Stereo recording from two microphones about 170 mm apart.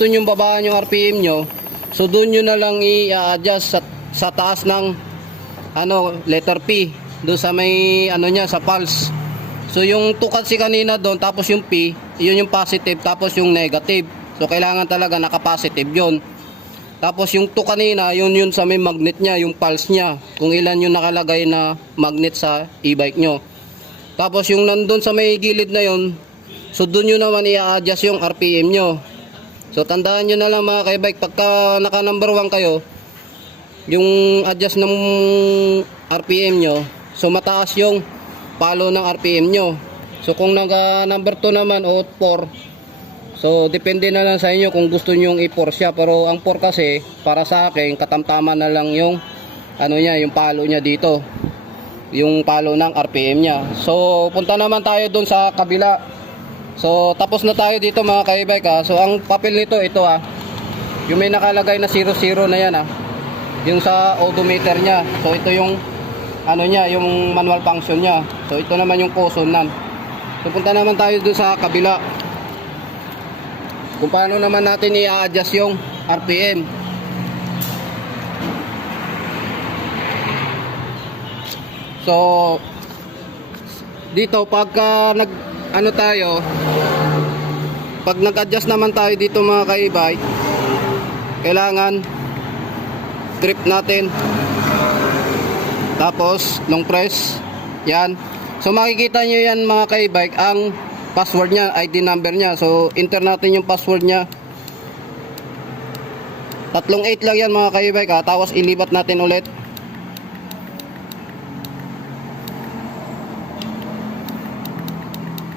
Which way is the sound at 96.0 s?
60° right (ahead or behind).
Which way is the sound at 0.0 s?
65° right (ahead or behind).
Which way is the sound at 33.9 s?
60° right (ahead or behind).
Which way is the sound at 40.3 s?
80° right.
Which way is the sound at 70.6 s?
65° right (ahead or behind).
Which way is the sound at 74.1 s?
70° right (ahead or behind).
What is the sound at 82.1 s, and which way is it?
Speech, 55° right (ahead or behind).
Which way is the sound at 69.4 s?
55° right (ahead or behind).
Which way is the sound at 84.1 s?
70° right (ahead or behind).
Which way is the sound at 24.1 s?
60° right (ahead or behind).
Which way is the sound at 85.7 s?
75° right (ahead or behind).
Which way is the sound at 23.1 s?
60° right (ahead or behind).